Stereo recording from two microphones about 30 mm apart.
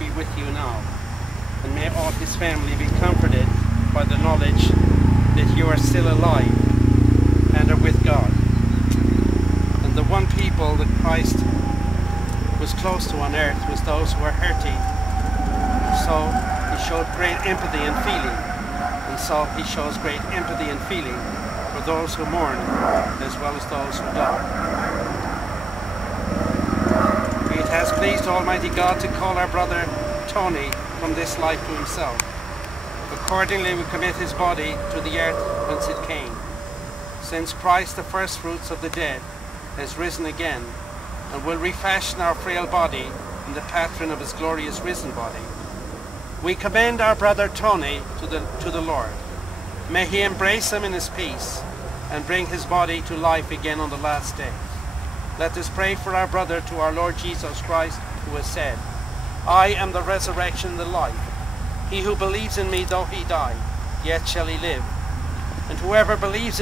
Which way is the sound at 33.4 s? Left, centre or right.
Centre.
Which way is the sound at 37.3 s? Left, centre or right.
Centre.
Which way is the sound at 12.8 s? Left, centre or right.
Centre.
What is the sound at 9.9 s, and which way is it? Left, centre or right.
Vehicle, centre.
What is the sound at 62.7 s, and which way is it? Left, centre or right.
Speech, left.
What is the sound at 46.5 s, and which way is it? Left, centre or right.
Speech, centre.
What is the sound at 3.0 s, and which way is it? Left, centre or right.
Speech, centre.